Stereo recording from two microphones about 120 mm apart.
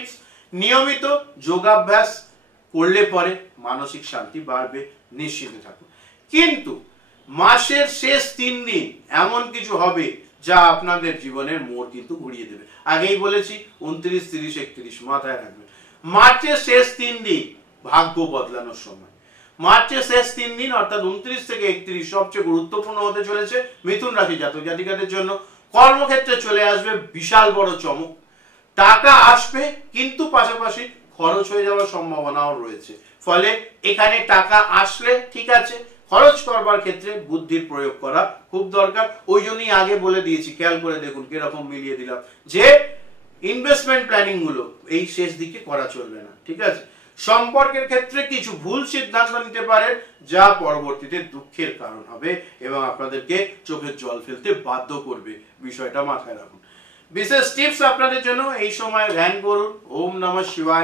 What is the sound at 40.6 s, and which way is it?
A man's voice, 10° left (ahead or behind).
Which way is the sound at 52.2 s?
15° left (ahead or behind).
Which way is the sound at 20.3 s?
10° left (ahead or behind).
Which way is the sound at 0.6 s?
10° left (ahead or behind).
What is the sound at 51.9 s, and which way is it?
Speech, 30° left (ahead or behind).